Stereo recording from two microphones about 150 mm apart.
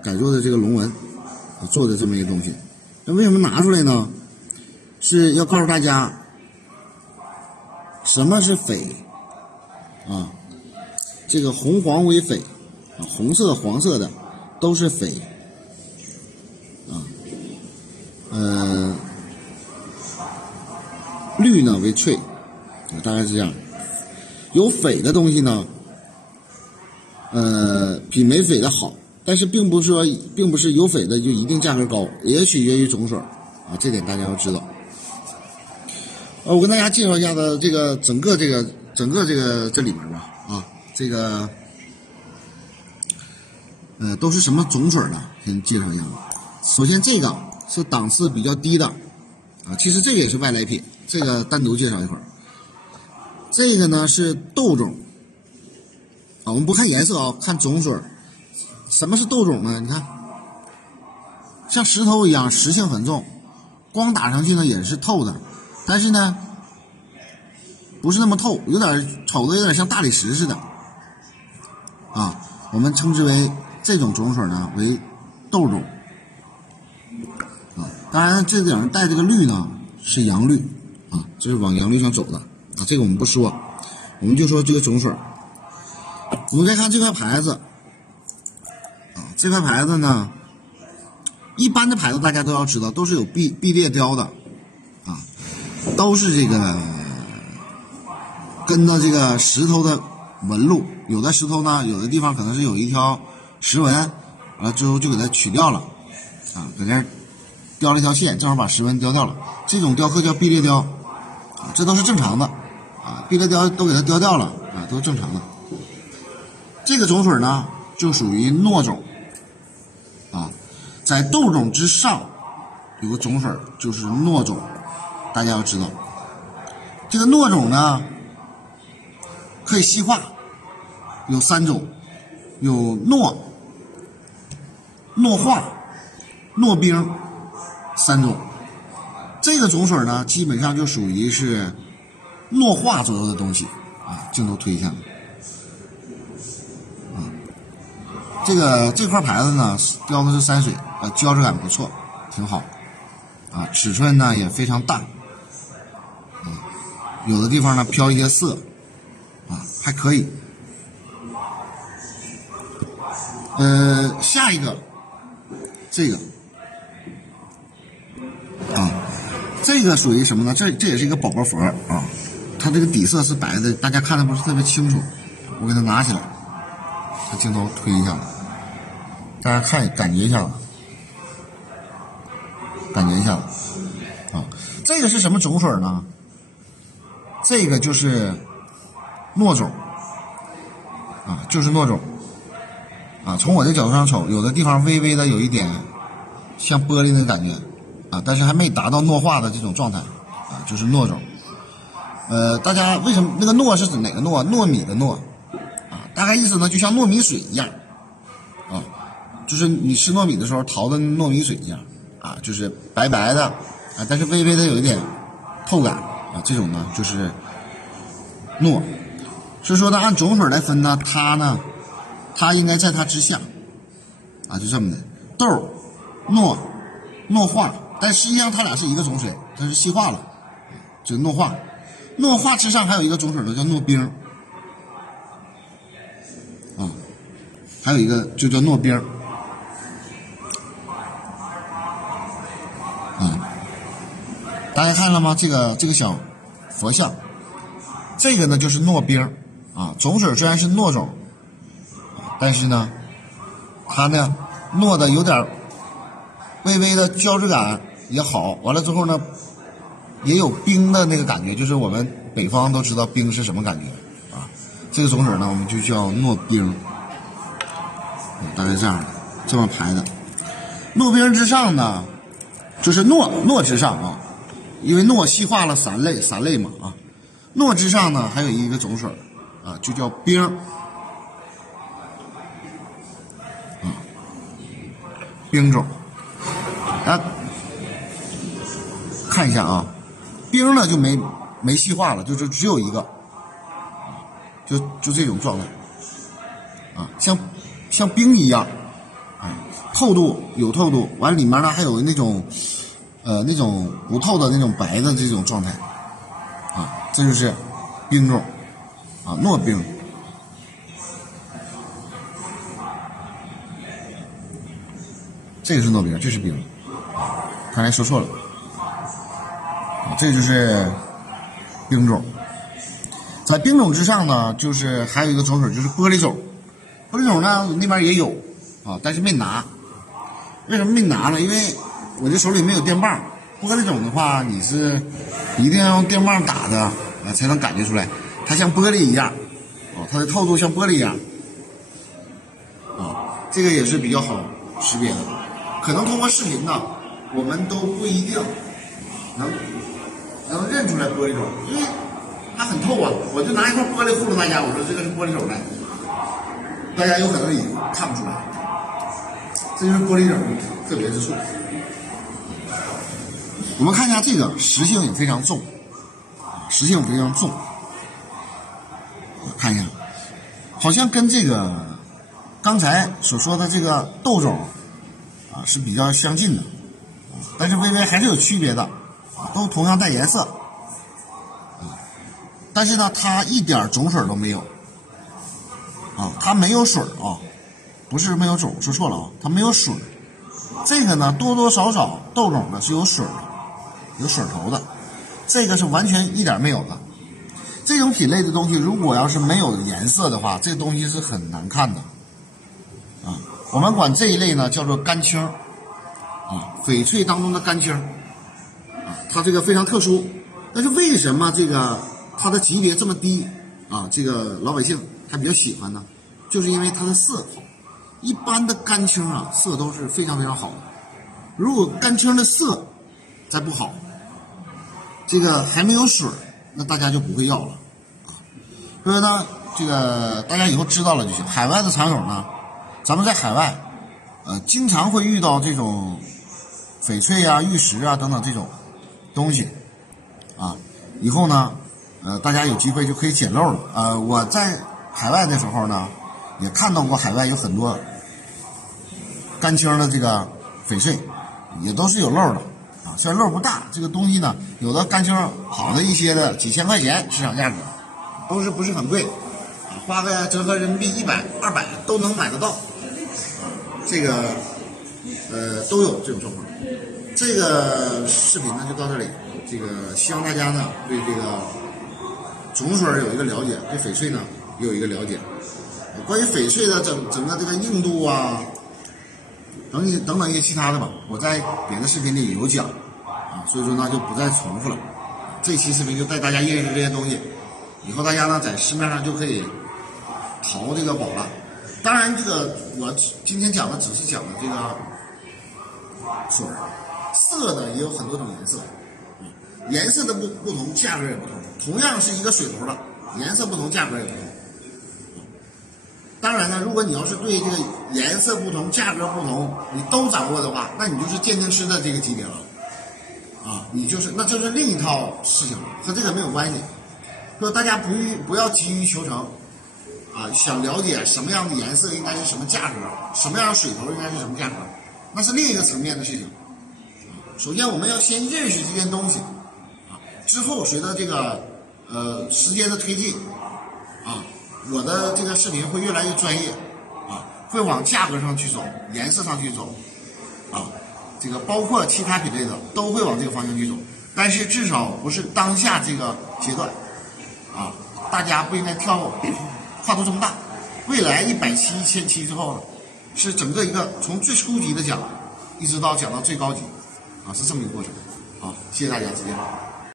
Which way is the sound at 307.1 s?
20° left (ahead or behind).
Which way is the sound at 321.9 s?
20° left (ahead or behind).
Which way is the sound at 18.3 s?
5° left (ahead or behind).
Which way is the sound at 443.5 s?
15° left (ahead or behind).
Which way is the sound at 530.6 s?
10° left (ahead or behind).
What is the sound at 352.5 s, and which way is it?
A man's voice, 5° left (ahead or behind).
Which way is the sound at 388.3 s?
15° left (ahead or behind).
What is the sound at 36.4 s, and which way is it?
A man's voice, 15° left (ahead or behind).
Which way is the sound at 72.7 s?
30° left (ahead or behind).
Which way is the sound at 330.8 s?
10° left (ahead or behind).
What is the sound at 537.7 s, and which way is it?
A man's voice, centre (ahead or behind).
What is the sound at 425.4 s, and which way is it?
A man's voice, 20° left (ahead or behind).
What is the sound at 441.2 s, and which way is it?
A man's voice, 15° left (ahead or behind).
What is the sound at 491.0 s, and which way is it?
Speech, 10° left (ahead or behind).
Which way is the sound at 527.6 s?
10° left (ahead or behind).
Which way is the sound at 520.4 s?
5° left (ahead or behind).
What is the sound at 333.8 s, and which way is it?
A man's voice, 10° left (ahead or behind).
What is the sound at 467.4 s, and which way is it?
Speech, centre (ahead or behind).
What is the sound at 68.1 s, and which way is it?
Speech, 30° left (ahead or behind).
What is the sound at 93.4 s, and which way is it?
A man's voice, 25° left (ahead or behind).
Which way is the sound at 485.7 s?
Centre (ahead or behind).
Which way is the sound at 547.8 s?
Centre (ahead or behind).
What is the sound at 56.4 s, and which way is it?
A man's voice, 30° left (ahead or behind).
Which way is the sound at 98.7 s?
25° left (ahead or behind).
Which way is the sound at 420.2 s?
20° left (ahead or behind).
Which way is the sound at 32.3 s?
10° left (ahead or behind).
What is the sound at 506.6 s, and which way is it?
A man's voice, 10° left (ahead or behind).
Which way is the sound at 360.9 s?
Centre (ahead or behind).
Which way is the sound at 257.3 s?
25° left (ahead or behind).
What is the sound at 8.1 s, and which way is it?
Speech, 20° left (ahead or behind).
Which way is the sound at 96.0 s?
30° left (ahead or behind).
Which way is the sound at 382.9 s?
20° left (ahead or behind).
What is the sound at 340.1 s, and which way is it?
A man's voice, 10° left (ahead or behind).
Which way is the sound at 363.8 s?
Centre (ahead or behind).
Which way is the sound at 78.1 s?
30° left (ahead or behind).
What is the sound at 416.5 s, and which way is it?
A man's voice, 15° left (ahead or behind).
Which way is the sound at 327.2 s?
10° left (ahead or behind).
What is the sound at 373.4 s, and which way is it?
A man's voice, 20° left (ahead or behind).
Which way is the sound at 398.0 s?
10° left (ahead or behind).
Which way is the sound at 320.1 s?
20° left (ahead or behind).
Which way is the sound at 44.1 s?
30° left (ahead or behind).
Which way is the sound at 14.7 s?
40° left (ahead or behind).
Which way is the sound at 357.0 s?
Centre (ahead or behind).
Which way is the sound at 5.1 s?
20° left (ahead or behind).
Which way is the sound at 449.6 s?
20° left (ahead or behind).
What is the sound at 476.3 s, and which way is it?
Speech, 5° left (ahead or behind).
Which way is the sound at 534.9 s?
5° left (ahead or behind).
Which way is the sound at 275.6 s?
10° left (ahead or behind).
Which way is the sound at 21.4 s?
10° left (ahead or behind).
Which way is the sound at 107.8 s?
30° left (ahead or behind).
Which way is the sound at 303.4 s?
30° left (ahead or behind).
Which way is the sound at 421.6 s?
20° left (ahead or behind).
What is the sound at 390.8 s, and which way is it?
A man's voice, 15° left (ahead or behind).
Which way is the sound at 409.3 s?
15° left (ahead or behind).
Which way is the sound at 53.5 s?
30° left (ahead or behind).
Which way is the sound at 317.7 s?
20° left (ahead or behind).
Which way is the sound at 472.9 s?
Centre (ahead or behind).